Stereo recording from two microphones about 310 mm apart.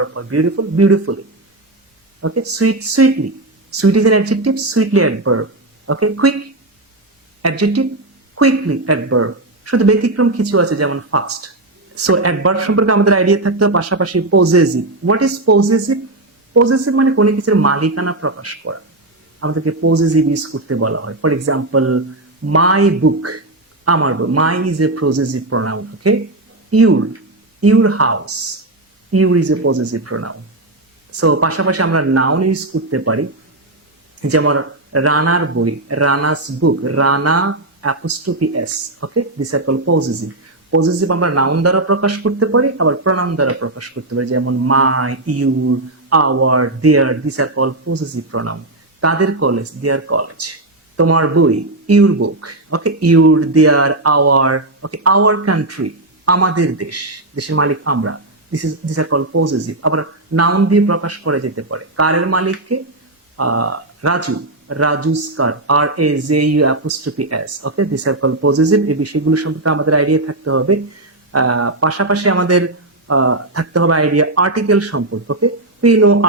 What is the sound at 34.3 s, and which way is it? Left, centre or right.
Speech, right.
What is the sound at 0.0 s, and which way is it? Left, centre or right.
Speech, right.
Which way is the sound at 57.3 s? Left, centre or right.
Right.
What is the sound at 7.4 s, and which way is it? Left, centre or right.
Speech, right.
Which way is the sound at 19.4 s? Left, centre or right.
Right.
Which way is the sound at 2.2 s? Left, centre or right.
Right.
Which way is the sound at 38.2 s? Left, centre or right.
Right.